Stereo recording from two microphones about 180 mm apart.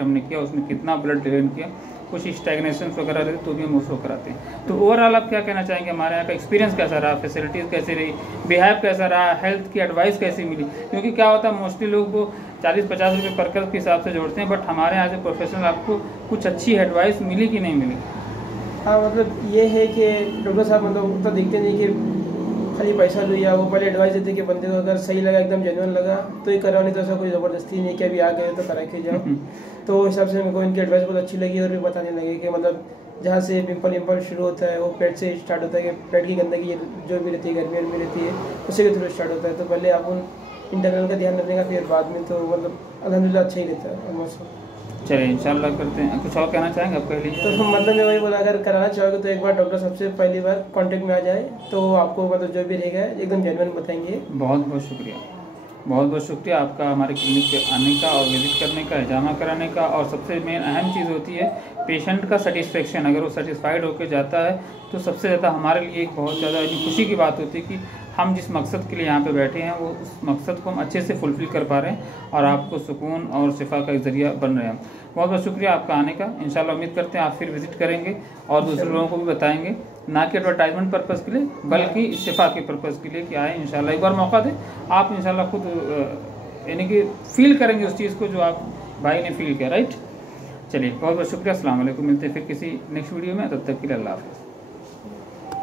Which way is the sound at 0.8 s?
10° right (ahead or behind).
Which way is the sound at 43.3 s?
20° left (ahead or behind).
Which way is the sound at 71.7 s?
10° right (ahead or behind).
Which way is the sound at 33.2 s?
20° left (ahead or behind).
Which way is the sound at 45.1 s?
10° right (ahead or behind).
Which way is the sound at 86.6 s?
10° right (ahead or behind).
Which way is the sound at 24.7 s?
20° left (ahead or behind).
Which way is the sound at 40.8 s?
20° left (ahead or behind).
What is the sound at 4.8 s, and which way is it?
A man's voice, 5° right (ahead or behind).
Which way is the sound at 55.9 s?
10° right (ahead or behind).